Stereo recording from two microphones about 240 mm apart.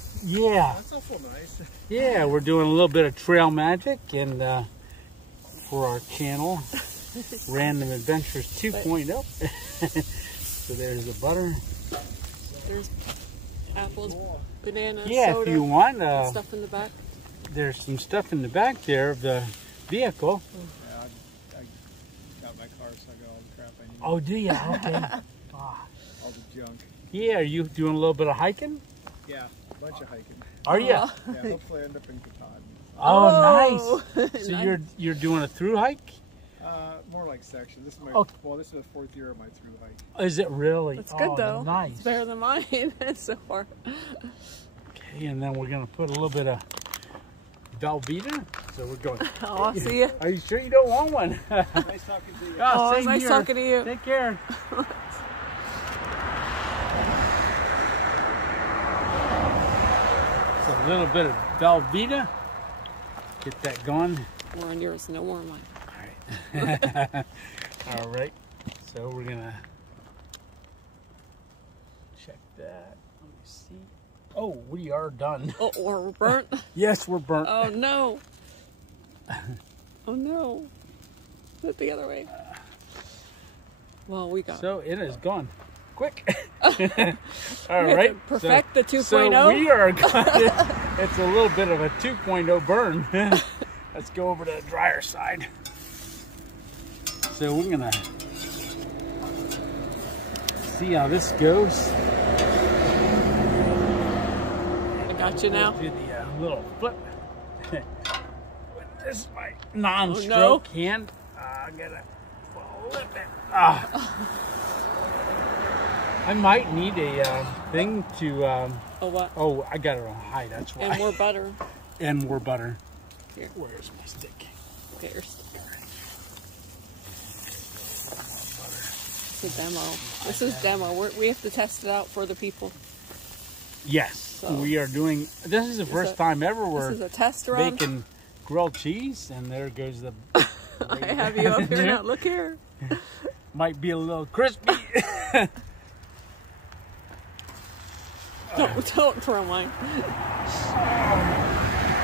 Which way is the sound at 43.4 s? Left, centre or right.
Centre.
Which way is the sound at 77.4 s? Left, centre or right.
Right.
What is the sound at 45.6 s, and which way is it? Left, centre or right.
Speech, centre.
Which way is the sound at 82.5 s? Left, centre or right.
Centre.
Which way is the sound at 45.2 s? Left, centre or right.
Centre.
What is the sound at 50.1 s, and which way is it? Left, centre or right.
Speech, centre.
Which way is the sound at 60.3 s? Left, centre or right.
Right.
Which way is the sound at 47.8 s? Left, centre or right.
Centre.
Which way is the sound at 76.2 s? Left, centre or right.
Right.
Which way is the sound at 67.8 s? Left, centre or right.
Centre.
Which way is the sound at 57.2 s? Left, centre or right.
Right.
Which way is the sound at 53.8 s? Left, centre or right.
Centre.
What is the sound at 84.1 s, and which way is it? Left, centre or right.
Speech, centre.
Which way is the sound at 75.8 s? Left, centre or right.
Right.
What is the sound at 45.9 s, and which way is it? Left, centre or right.
Speech, right.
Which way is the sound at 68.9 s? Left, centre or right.
Centre.